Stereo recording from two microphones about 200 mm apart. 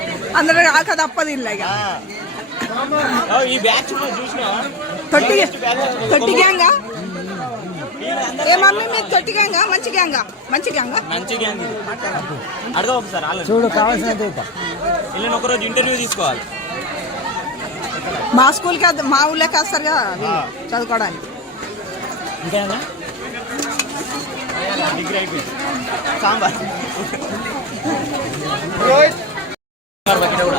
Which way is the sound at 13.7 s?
20° left (ahead or behind).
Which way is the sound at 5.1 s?
10° left (ahead or behind).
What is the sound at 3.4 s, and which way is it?
Speech, 30° left (ahead or behind).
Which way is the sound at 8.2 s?
20° left (ahead or behind).